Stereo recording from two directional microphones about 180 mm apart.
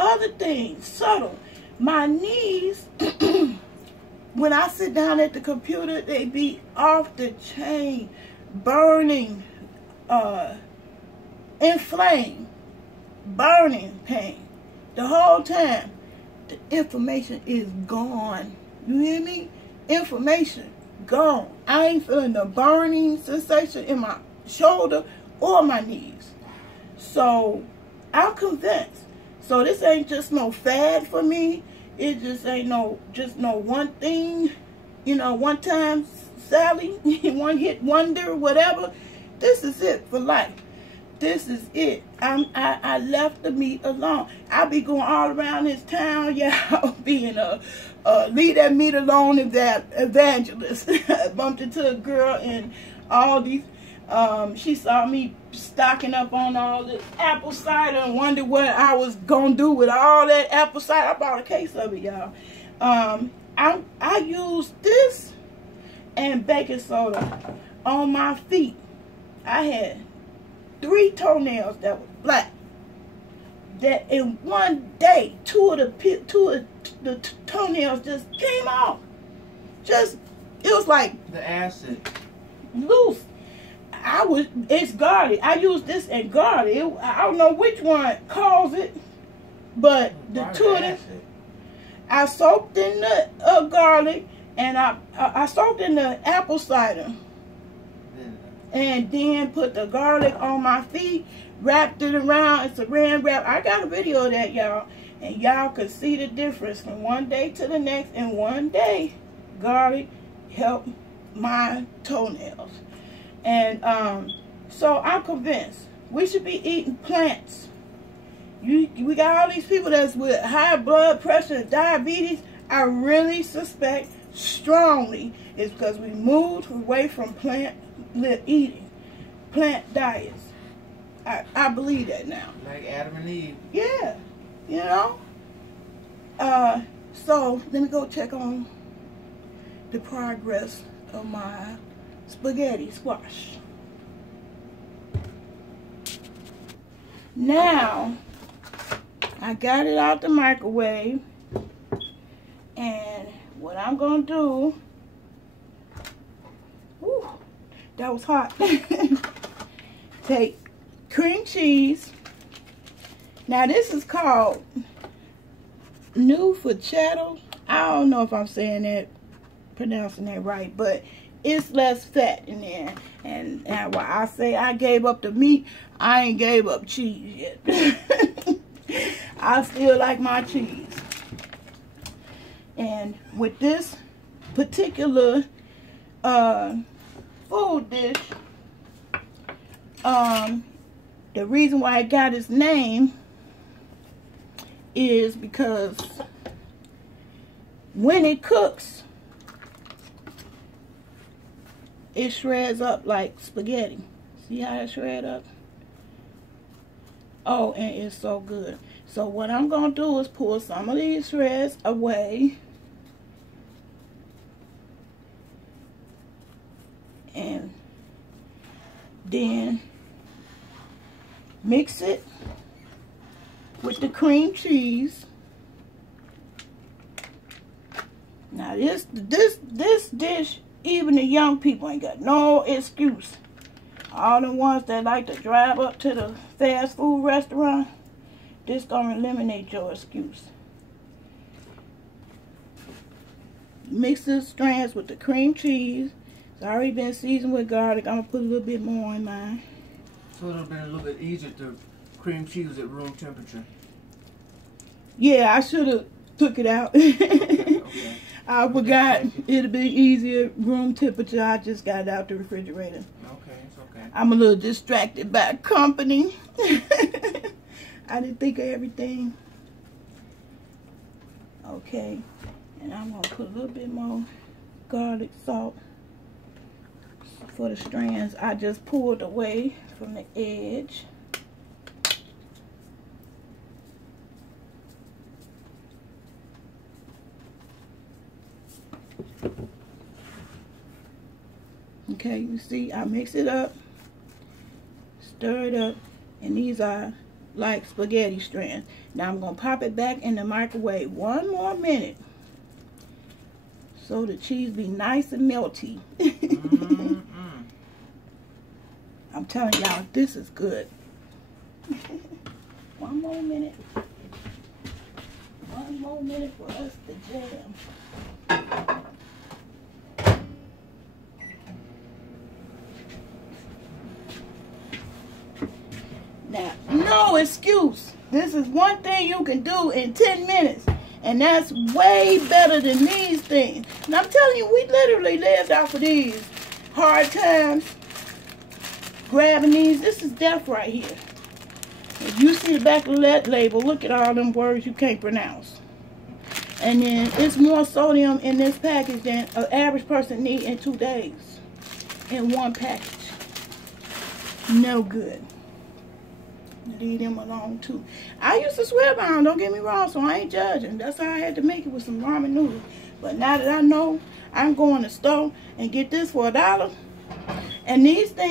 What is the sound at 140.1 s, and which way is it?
Speech, 20° right (ahead or behind).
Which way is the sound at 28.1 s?
15° right (ahead or behind).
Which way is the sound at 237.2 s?
15° right (ahead or behind).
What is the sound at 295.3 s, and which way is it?
Speech, 20° right (ahead or behind).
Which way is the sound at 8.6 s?
20° right (ahead or behind).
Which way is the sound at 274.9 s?
20° right (ahead or behind).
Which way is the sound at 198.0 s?
15° right (ahead or behind).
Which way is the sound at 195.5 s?
15° right (ahead or behind).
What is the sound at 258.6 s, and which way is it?
Speech, 25° right (ahead or behind).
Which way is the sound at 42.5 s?
15° right (ahead or behind).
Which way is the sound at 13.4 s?
15° right (ahead or behind).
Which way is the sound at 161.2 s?
20° right (ahead or behind).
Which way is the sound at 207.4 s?
25° right (ahead or behind).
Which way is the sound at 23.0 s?
25° right (ahead or behind).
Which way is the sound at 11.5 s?
15° right (ahead or behind).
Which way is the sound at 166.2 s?
30° right (ahead or behind).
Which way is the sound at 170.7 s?
20° right (ahead or behind).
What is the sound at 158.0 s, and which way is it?
Speech, 15° right (ahead or behind).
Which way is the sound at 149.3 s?
15° right (ahead or behind).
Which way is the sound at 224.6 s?
20° right (ahead or behind).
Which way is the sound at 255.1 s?
20° right (ahead or behind).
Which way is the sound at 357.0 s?
20° right (ahead or behind).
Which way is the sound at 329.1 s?
10° right (ahead or behind).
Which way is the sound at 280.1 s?
15° right (ahead or behind).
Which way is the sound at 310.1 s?
20° right (ahead or behind).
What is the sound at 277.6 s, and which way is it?
Speech, 15° right (ahead or behind).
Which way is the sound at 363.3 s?
20° right (ahead or behind).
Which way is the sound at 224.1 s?
5° right (ahead or behind).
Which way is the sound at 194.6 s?
15° right (ahead or behind).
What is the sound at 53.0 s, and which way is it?
Speech, 15° right (ahead or behind).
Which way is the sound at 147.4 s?
15° right (ahead or behind).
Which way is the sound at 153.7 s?
10° right (ahead or behind).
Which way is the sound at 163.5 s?
25° right (ahead or behind).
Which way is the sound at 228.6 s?
10° right (ahead or behind).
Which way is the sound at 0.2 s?
15° right (ahead or behind).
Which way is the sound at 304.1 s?
20° right (ahead or behind).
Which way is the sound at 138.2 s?
15° right (ahead or behind).